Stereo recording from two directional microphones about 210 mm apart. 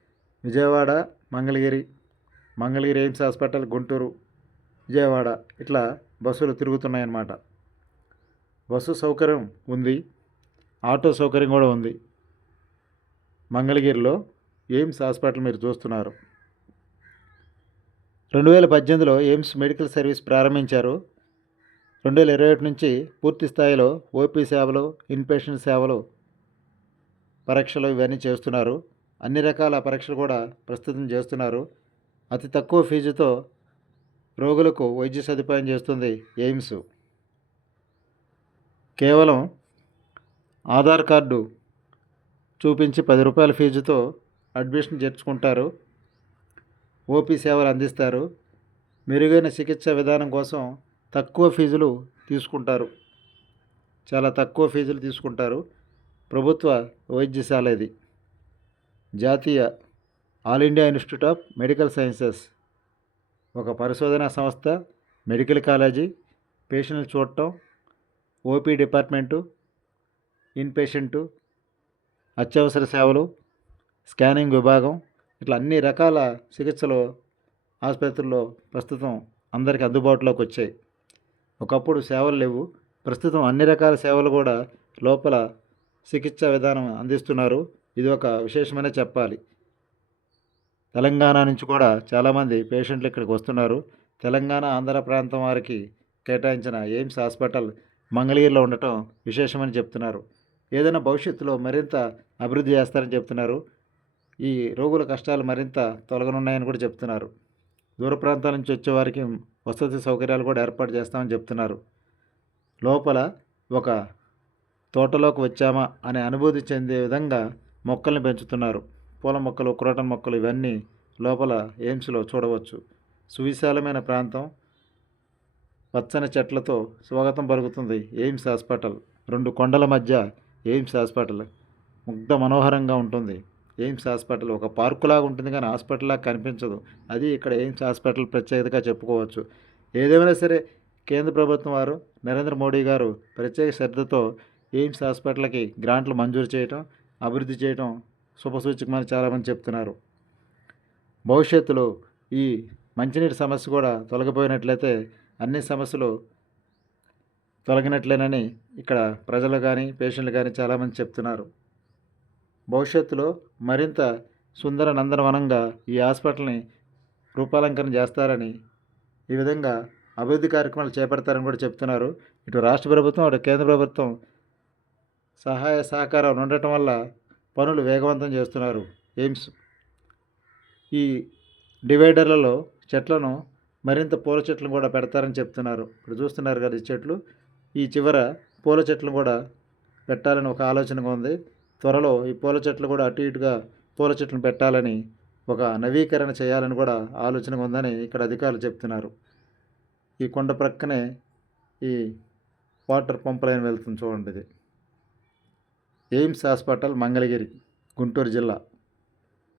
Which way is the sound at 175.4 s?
25° right (ahead or behind).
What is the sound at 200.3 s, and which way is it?
A man's voice, 20° right (ahead or behind).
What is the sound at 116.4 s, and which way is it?
A man's voice, 20° right (ahead or behind).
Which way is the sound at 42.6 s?
30° right (ahead or behind).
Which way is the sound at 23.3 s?
35° right (ahead or behind).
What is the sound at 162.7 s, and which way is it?
A man's voice, 15° right (ahead or behind).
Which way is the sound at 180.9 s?
25° right (ahead or behind).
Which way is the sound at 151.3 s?
25° right (ahead or behind).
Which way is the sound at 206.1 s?
20° right (ahead or behind).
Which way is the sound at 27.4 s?
30° right (ahead or behind).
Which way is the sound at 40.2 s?
30° right (ahead or behind).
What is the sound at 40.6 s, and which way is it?
Speech, 35° right (ahead or behind).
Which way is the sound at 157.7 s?
25° right (ahead or behind).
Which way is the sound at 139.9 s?
25° right (ahead or behind).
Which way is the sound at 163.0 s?
15° right (ahead or behind).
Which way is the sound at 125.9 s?
25° right (ahead or behind).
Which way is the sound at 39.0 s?
25° right (ahead or behind).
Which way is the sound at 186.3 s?
25° right (ahead or behind).